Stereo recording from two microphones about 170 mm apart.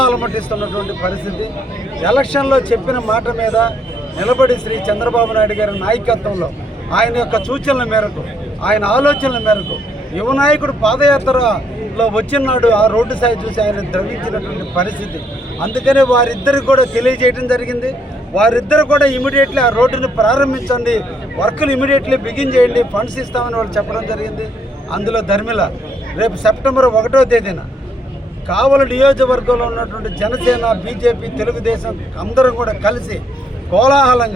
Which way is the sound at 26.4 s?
5° left (ahead or behind).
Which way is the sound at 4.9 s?
10° left (ahead or behind).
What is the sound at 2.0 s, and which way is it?
Speech, 5° left (ahead or behind).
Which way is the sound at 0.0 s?
5° left (ahead or behind).